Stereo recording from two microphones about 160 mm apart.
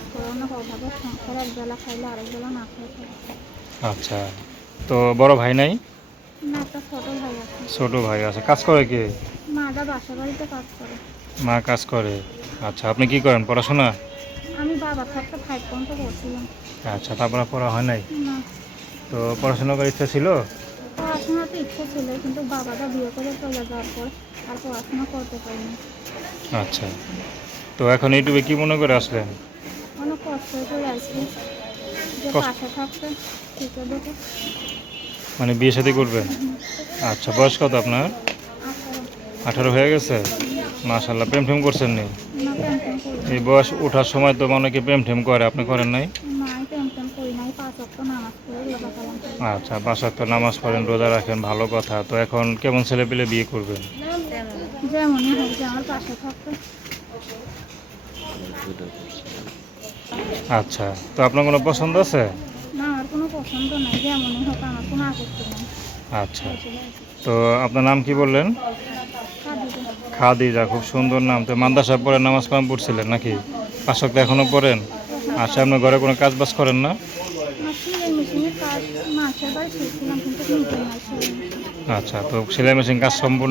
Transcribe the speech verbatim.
আচ্ছা, তো বড় ভাই নাই? না, একটা ছোট ভাই আছে। ছোট ভাই আছে। কাজ করে কে? মা দা বাসা বাড়িতে কাজ করে। মা কাজ করে। আচ্ছা, আপনি কি করেন পড়াশোনা? আমি বাবা থাকতে ফাইভ পর্যন্ত পড়ছিলাম। আচ্ছা, তারপরে পড়া হয় নাই? না। তো পড়াশোনা করার ইচ্ছা ছিল? পড়াশোনাতে ইচ্ছা ছিল, কিন্তু বাবাটা বিয়ে করে চলে যাওয়ার পর আর পড়াশোনা করতে পারিনি। আচ্ছা, তো এখন ইউটিউবে কি মনে করে আসলেন? অনেক কষ্ট করে আসছি, যে পাশে থাকতে শিখে দেবো। মানে বিয়ে শাদী করবেন? আচ্ছা, বয়স কত আপনার? আঠারো হয়ে গেছে। মাশাআল্লাহ। প্রেম ঠেম করছেন নি? এই বয়স ওঠার সময় তো অনেকে প্রেম ঠেম করে, আপনি করেন নাই? আচ্ছা, পাঁচ ওয়াক্ত নামাজ পড়েন, রোজা রাখেন, ভালো কথা। তো এখন কেমন ছেলে পেলে বিয়ে করবেন? আচ্ছা, তো আপনার কোনো পছন্দ আছে? না, আমার কোনো পছন্দ নাই, যেমনই হোক, আমার কোনো আপত্তি নেই। আচ্ছা, তো আপনার নাম কি বললেন? খাদিজা। খুব সুন্দর নাম। তো মাদ্রাসা পড়ে নামাজ কালাম পড়ছিলেন নাকি? পাঁচ ওয়াক্ত এখনো পড়েন? আচ্ছা, আপনার ঘরে কোনো কাজ বাজ করেন না? আচ্ছা, তো সেলাই মেশিন কাজ সম্পূর্ণ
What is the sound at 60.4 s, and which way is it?
Speech, centre (ahead or behind).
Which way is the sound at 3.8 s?
5° right (ahead or behind).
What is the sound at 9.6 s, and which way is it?
Speech, 20° left (ahead or behind).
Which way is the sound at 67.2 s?
5° left (ahead or behind).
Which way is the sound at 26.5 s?
Centre (ahead or behind).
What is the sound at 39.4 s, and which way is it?
A man's voice, centre (ahead or behind).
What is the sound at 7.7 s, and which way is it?
Speech, centre (ahead or behind).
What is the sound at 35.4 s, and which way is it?
A man's voice, centre (ahead or behind).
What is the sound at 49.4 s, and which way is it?
Speech, 5° left (ahead or behind).